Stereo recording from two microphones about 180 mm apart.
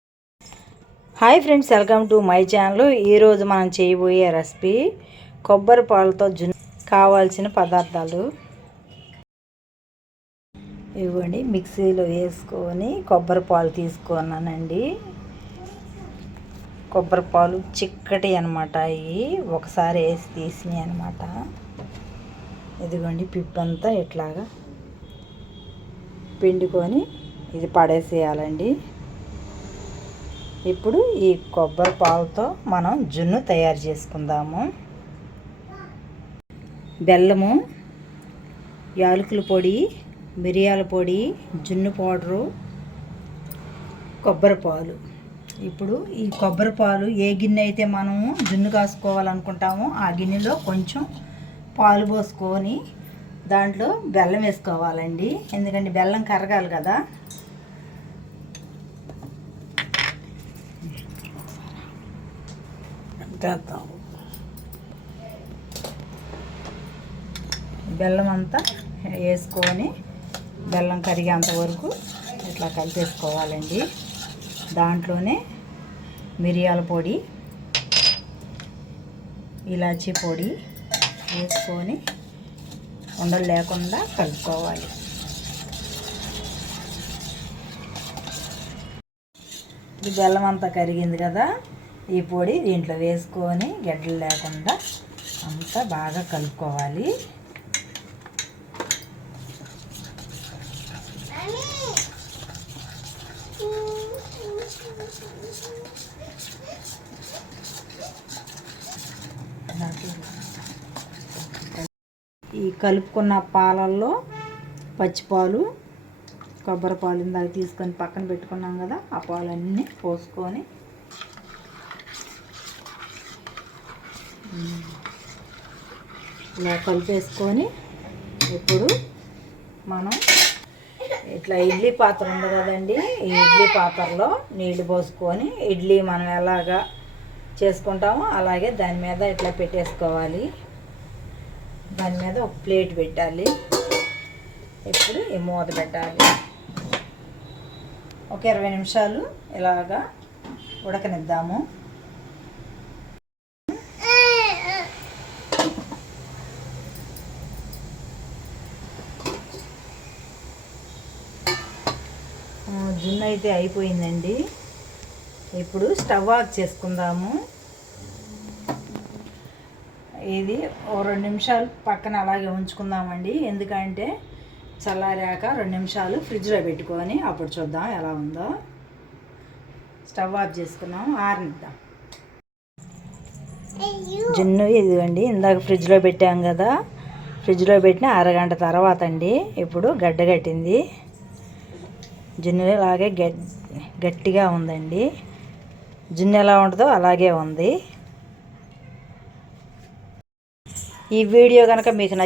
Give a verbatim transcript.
Hi friends, welcome to my channel. ఈరోజు మనం చేయబోయే రెసిపీ కొబ్బరి పాలతో జున్ను. కావాల్సిన పదార్థాలు ఇవ్వండి. మిక్సీలో వేసుకొని కొబ్బరి పాలు తీసుకున్నానండి. కొబ్బరి పాలు చిక్కటి అనమాట. ఇవి ఒకసారి వేసి తీసినాయి అనమాట. ఇదిగోండి, పిప్పంతా ఇట్లాగా పిండుకొని ఇది పడేసేయాలండి. ఇప్పుడు ఈ కొబ్బరి పాలతో మనం జున్ను తయారు చేసుకుందాము. బెల్లము, యాలకుల పొడి, మిరియాల పొడి, జున్ను పౌడరు, కొబ్బరి పాలు. ఇప్పుడు ఈ కొబ్బరి పాలు ఏ గిన్నె అయితే మనము జున్ను కాసుకోవాలనుకుంటామో ఆ గిన్నెలో కొంచెం పాలు పోసుకొని దాంట్లో బెల్లం వేసుకోవాలండి. ఎందుకంటే బెల్లం కరగాలి కదా. బెల్లం అంతా వేసుకొని బెల్లం కరిగేంత వరకు ఇట్లా కలిపేసుకోవాలండి. దాంట్లోనే మిరియాల పొడి, ఇలాచీ పొడి వేసుకొని ఉండలు లేకుండా కలుపుకోవాలి. ఇది బెల్లం అంతా కరిగింది కదా. ఈ పొడి దీంట్లో వేసుకొని గడ్డలు లేకుండా అంతా బాగా కలుపుకోవాలి. ఈ కలుపుకున్న పాలల్లో పచ్చిపాలు, కొబ్బరి పాలు ఇందాక తీసుకొని పక్కన పెట్టుకున్నాం కదా, ఆ పాలన్నీ పోసుకొని ఇలా కలిపేసుకొని ఇప్పుడు మనం ఇట్లా ఇడ్లీ పాత్ర ఉంది కదండి, ఈ ఇడ్లీ పాత్రలో నీళ్లు పోసుకొని ఇడ్లీ మనం ఎలాగా చేసుకుంటామో అలాగే దాని మీద ఇట్లా పెట్టేసుకోవాలి. దాని మీద ఒక ప్లేట్ పెట్టాలి. ఇప్పుడు ఈ మూత పెట్టాలి. ఒక ఇరవై నిమిషాలు ఇలాగా ఉడకనిద్దాము. జున్ను అయితే అయిపోయిందండి. ఇప్పుడు స్టవ్ ఆఫ్ చేసుకుందాము. ఇది ఓ రెండు నిమిషాలు పక్కన అలాగే ఉంచుకుందామండి. ఎందుకంటే చల్లారాక రెండు నిమిషాలు ఫ్రిడ్జ్లో పెట్టుకొని అప్పుడు చూద్దాం ఎలా ఉందో. స్టవ్ ఆఫ్ చేసుకున్నాం, ఆరనిద్దాం. జున్ను ఇదిగోండి, ఇందాక ఫ్రిడ్జ్లో పెట్టాం కదా, ఫ్రిడ్జ్లో పెట్టిన అరగంట తర్వాత అండి ఇప్పుడు గడ్డ కట్టింది. జున్ను అలాగే గట్టిగా ఉందండి. జున్ను ఎలా ఉంటుందో అలాగే ఉంది. ఈ వీడియో కనుక మీకు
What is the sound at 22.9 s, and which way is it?
Speech, centre (ahead or behind).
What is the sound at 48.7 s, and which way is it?
A woman's voice, 55° left (ahead or behind).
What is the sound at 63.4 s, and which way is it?
Speech, 10° right (ahead or behind).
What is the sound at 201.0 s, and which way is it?
Speech, centre (ahead or behind).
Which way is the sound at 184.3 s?
5° left (ahead or behind).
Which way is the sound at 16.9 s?
Centre (ahead or behind).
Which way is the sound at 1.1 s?
Centre (ahead or behind).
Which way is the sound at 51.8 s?
65° left (ahead or behind).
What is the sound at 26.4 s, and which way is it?
Speech, centre (ahead or behind).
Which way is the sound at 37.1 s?
45° left (ahead or behind).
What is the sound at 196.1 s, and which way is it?
Speech, centre (ahead or behind).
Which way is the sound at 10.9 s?
5° left (ahead or behind).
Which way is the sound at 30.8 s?
5° right (ahead or behind).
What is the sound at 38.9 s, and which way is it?
Speech, 50° left (ahead or behind).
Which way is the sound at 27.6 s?
10° right (ahead or behind).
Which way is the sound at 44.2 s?
60° left (ahead or behind).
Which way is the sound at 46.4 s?
50° left (ahead or behind).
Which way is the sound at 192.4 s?
Centre (ahead or behind).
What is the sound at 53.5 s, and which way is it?
A woman's voice, 60° left (ahead or behind).